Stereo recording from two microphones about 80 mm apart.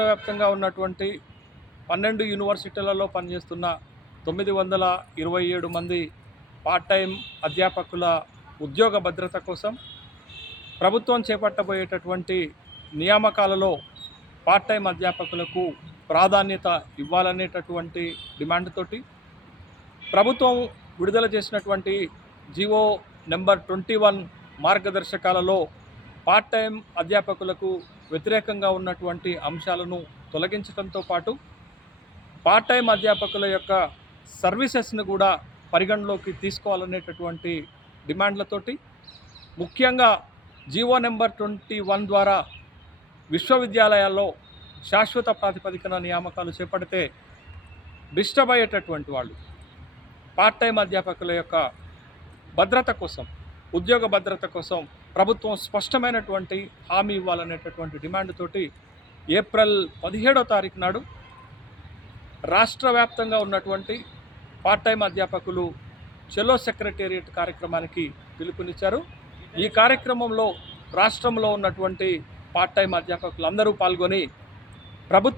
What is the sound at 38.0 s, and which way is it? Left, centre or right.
A man's voice, left.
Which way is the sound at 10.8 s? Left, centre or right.
Left.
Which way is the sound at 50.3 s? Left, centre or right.
Left.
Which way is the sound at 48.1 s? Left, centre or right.
Left.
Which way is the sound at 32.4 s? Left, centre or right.
Left.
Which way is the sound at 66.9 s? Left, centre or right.
Left.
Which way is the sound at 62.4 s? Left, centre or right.
Left.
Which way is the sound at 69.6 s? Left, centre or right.
Left.